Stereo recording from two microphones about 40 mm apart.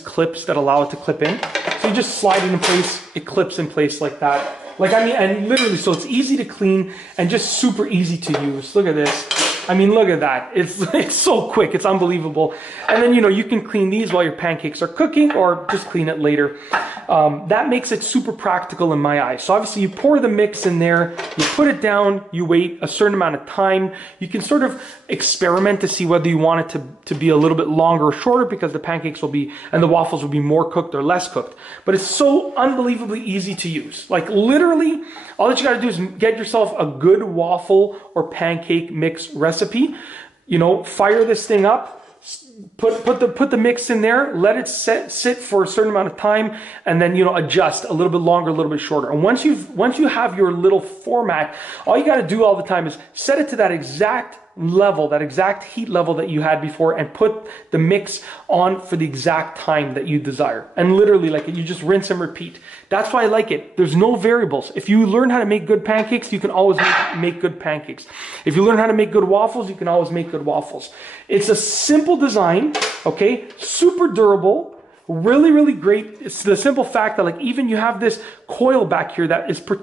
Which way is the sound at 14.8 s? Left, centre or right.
Right.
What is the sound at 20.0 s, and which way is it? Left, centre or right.
Speech, right.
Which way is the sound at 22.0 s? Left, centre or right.
Right.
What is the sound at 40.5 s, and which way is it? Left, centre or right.
Speech, right.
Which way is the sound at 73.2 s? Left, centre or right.
Right.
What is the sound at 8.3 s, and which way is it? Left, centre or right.
Speech, centre.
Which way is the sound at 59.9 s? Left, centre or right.
Right.